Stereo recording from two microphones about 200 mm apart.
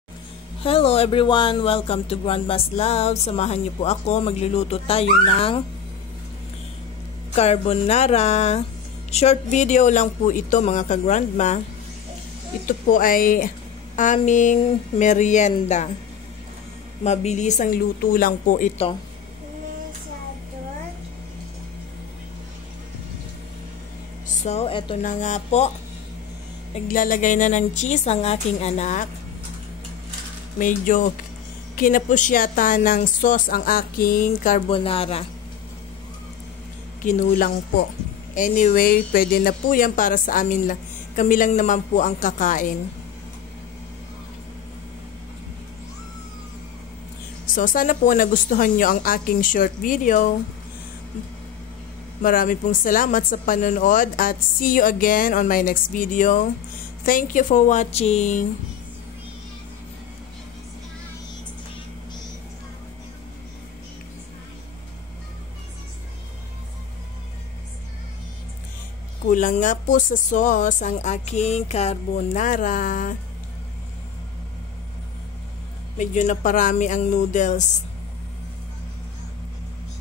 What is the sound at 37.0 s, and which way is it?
Speech, 40° left (ahead or behind).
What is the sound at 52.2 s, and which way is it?
Speech, 45° left (ahead or behind).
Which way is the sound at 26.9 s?
40° left (ahead or behind).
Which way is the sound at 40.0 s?
40° left (ahead or behind).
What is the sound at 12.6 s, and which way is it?
A woman's voice, 40° left (ahead or behind).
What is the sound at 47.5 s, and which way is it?
Speech, 40° left (ahead or behind).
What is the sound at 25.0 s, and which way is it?
Speech, 35° left (ahead or behind).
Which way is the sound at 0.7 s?
30° left (ahead or behind).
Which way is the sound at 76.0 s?
40° left (ahead or behind).